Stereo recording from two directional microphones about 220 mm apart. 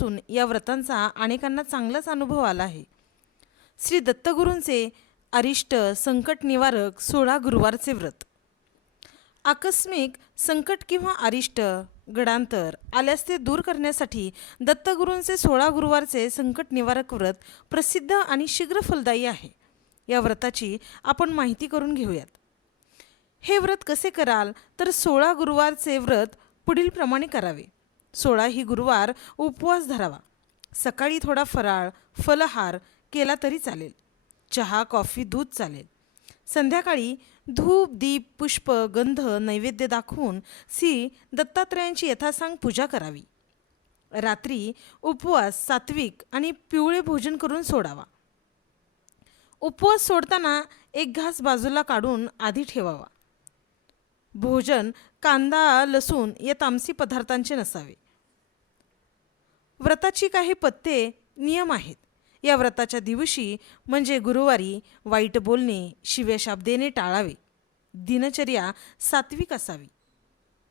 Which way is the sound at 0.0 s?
50° left (ahead or behind).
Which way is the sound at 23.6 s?
50° left (ahead or behind).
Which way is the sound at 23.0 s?
50° left (ahead or behind).